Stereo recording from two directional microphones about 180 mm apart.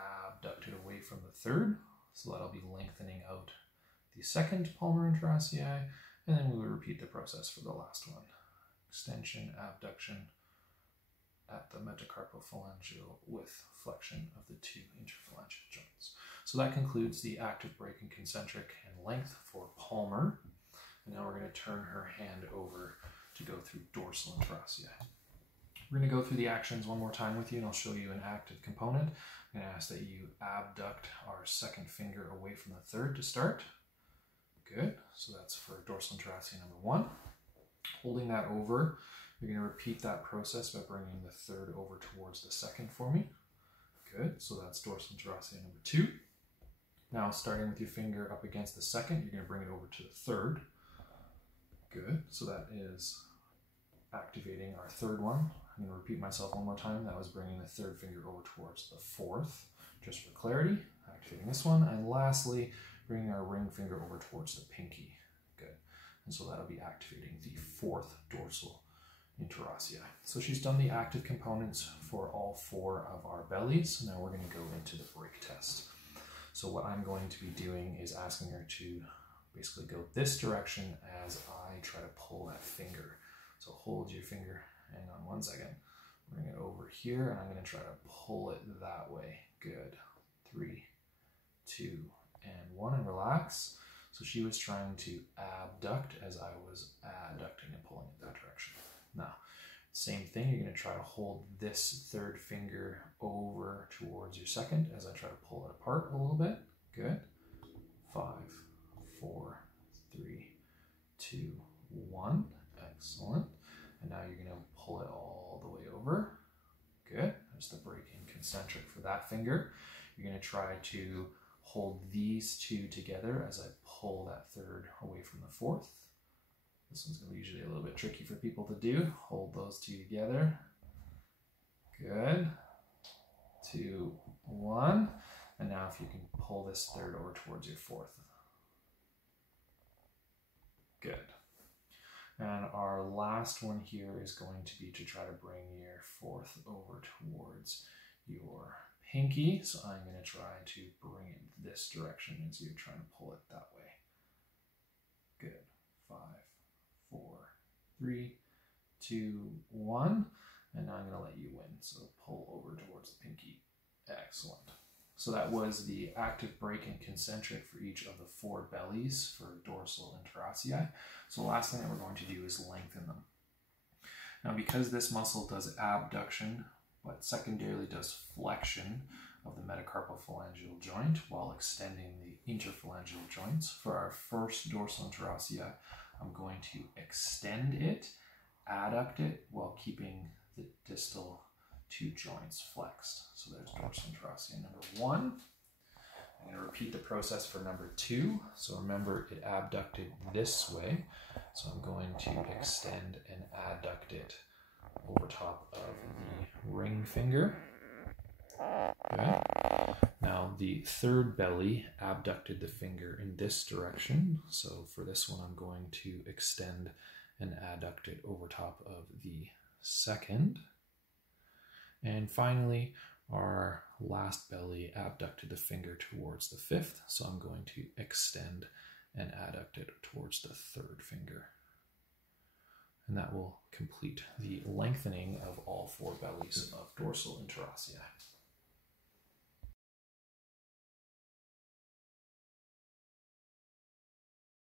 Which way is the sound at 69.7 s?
15° right (ahead or behind).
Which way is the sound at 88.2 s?
10° right (ahead or behind).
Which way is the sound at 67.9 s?
15° right (ahead or behind).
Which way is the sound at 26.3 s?
5° right (ahead or behind).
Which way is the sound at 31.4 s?
15° right (ahead or behind).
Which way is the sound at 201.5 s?
30° right (ahead or behind).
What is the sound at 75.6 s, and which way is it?
Speech, 15° right (ahead or behind).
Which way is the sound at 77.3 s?
15° right (ahead or behind).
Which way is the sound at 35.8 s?
15° right (ahead or behind).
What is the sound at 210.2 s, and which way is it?
Speech, 40° right (ahead or behind).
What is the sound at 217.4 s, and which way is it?
Speech, 45° right (ahead or behind).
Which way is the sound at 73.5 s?
15° right (ahead or behind).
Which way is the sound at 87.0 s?
10° right (ahead or behind).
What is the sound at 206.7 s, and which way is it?
Speech, 35° right (ahead or behind).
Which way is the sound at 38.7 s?
15° right (ahead or behind).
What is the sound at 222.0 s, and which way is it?
Speech, 45° right (ahead or behind).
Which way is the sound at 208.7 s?
5° left (ahead or behind).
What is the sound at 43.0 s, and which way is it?
Speech, 20° right (ahead or behind).